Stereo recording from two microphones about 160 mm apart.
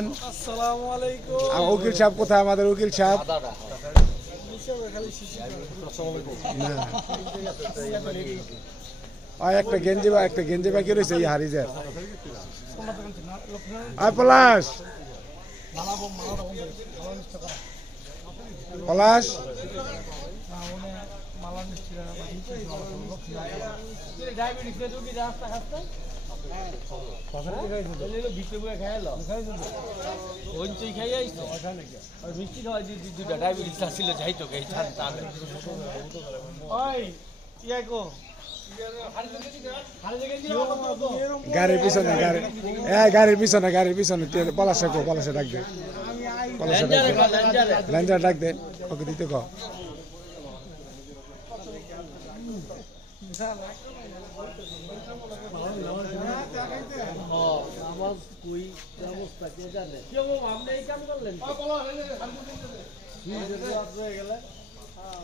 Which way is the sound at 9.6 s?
5° left (ahead or behind).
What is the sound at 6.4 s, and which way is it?
Speech, 50° right (ahead or behind).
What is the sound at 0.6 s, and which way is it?
Speech, 10° left (ahead or behind).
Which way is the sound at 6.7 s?
60° right (ahead or behind).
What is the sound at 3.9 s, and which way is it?
Basketball bounce, centre (ahead or behind).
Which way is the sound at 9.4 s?
5° right (ahead or behind).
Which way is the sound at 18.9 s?
5° right (ahead or behind).